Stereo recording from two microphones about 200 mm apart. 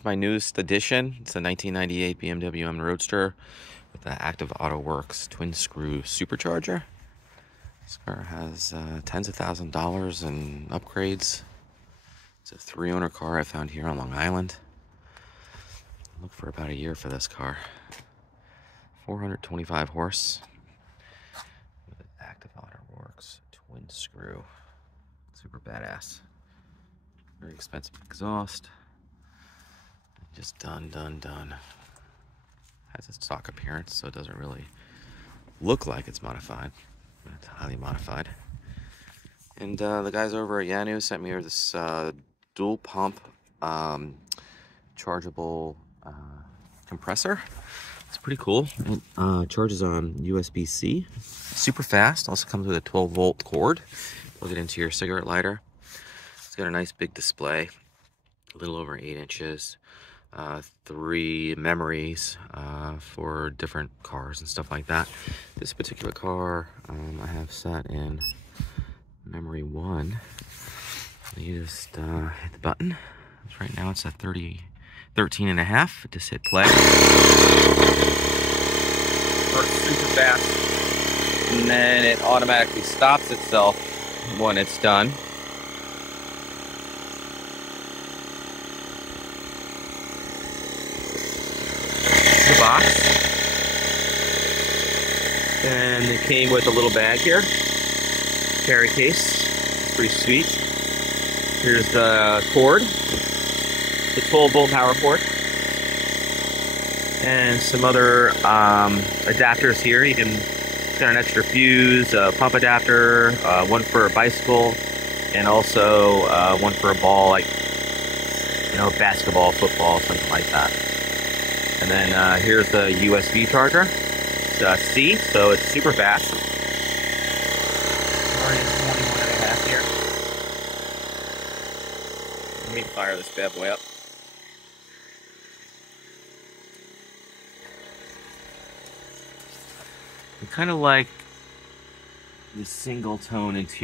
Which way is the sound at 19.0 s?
10° right (ahead or behind).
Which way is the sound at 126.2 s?
40° right (ahead or behind).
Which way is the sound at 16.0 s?
10° right (ahead or behind).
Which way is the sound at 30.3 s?
5° right (ahead or behind).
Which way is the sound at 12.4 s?
5° right (ahead or behind).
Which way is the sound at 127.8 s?
15° right (ahead or behind).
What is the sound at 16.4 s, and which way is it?
Speech, centre (ahead or behind).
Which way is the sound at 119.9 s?
45° right (ahead or behind).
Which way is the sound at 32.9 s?
10° right (ahead or behind).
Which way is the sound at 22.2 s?
Centre (ahead or behind).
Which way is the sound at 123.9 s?
45° right (ahead or behind).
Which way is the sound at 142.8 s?
15° left (ahead or behind).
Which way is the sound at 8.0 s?
10° right (ahead or behind).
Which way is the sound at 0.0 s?
5° right (ahead or behind).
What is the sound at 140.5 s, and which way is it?
Speech, 5° right (ahead or behind).